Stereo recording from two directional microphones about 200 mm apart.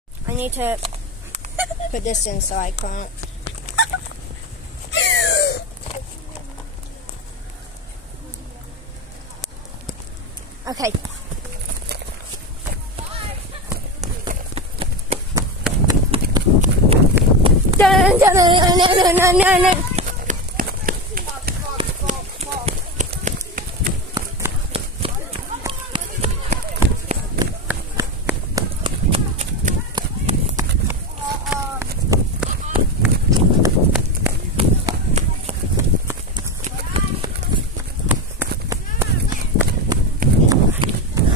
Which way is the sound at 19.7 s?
35° right (ahead or behind).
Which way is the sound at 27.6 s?
10° right (ahead or behind).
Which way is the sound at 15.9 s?
20° right (ahead or behind).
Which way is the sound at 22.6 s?
35° right (ahead or behind).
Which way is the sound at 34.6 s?
30° right (ahead or behind).